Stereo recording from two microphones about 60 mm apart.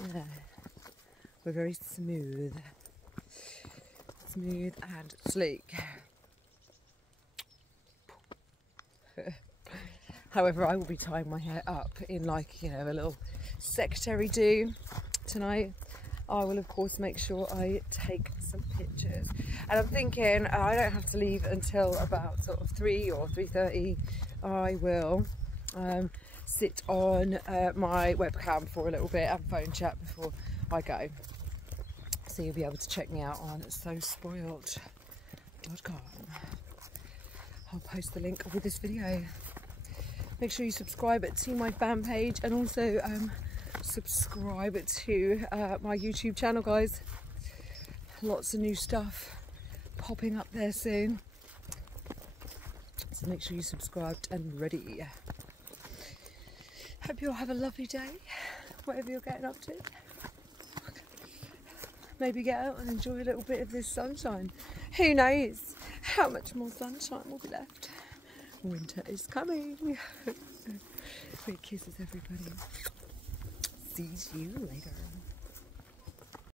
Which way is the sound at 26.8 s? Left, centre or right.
Centre.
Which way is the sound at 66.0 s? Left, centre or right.
Centre.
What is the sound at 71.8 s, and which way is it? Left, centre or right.
Speech, centre.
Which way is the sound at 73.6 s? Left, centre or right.
Centre.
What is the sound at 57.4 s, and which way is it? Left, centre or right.
A woman's voice, centre.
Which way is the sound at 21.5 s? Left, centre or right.
Centre.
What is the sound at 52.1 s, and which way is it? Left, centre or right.
Clip-clop, right.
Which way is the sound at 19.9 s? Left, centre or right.
Left.